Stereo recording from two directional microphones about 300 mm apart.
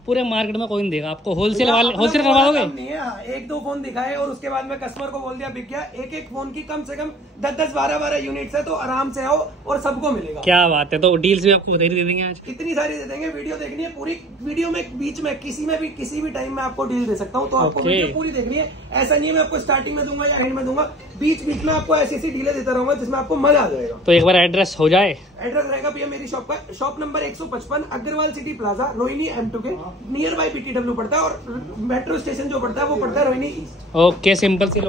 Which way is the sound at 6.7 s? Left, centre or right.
Centre.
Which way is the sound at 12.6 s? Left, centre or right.
Centre.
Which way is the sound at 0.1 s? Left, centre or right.
Centre.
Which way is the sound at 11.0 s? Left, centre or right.
Right.